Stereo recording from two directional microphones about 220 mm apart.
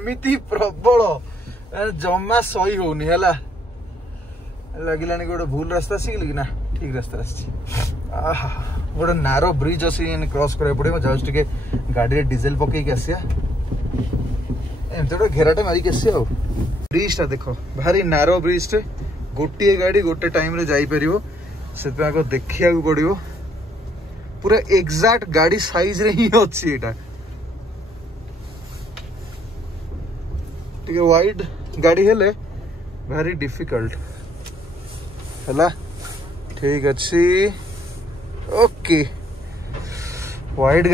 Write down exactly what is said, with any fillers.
एमती प्रबल जमा सही होनी है लगे गोटे भूल रास्ता आसिक ना ठीक रास्ता आहा गोटे नारो ब्रिज अच्छी क्रॉस करा पड़े जाऊँ टे गाड़ी डीजेल पकईक आसिया एमती गोटे घेराटे मारिक आसिया ब्रिज टा देख भारी नारो ब्रिज टे गोटे गाड़ी गोटे टाइम रे जाई परिबो से देखिया पड़ो पूरा एग्जैक्ट गाड़ी साइज रे ही अच्छी एटा टिके वाइड गाड़ी हेले भारी डिफिकल्ट हला ठीक अच्छी ओके वाइड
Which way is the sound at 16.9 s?
15° right (ahead or behind).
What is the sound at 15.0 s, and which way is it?
Speech, 15° left (ahead or behind).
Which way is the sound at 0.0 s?
10° left (ahead or behind).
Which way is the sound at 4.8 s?
10° left (ahead or behind).